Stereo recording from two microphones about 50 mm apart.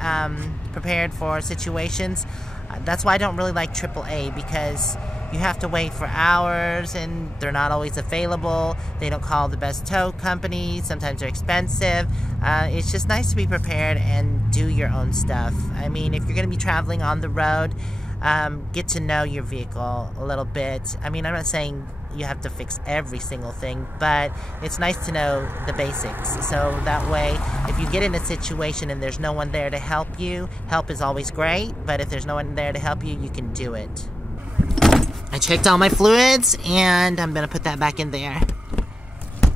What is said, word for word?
um, prepared for situations. Uh, that's why I don't really like triple A, because you have to wait for hours and they're not always available. They don't call the best tow company. Sometimes they're expensive. Uh, it's just nice to be prepared and do your own stuff. I mean, if you're going to be traveling on the road, um, get to know your vehicle a little bit. I mean, I'm not saying you have to fix every single thing, but it's nice to know the basics. So that way, if you get in a situation and there's no one there to help you, help is always great, but if there's no one there to help you, you can do it. I checked all my fluids, and I'm going to put that back in there.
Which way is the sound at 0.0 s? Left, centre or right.
Centre.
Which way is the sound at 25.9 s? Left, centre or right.
Right.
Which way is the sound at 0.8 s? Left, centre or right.
Centre.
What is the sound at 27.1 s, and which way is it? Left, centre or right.
Speech, centre.